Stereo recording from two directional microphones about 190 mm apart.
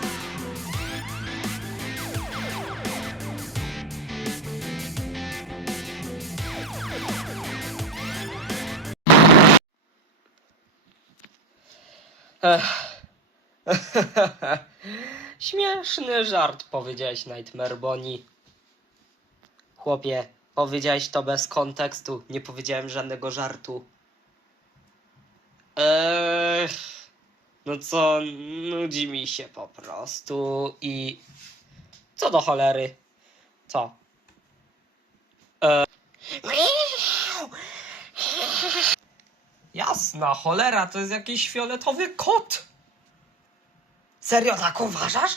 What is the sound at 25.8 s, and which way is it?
Speech, centre (ahead or behind).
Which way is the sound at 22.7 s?
5° right (ahead or behind).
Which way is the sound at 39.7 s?
5° right (ahead or behind).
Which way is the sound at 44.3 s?
5° right (ahead or behind).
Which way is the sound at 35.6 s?
Centre (ahead or behind).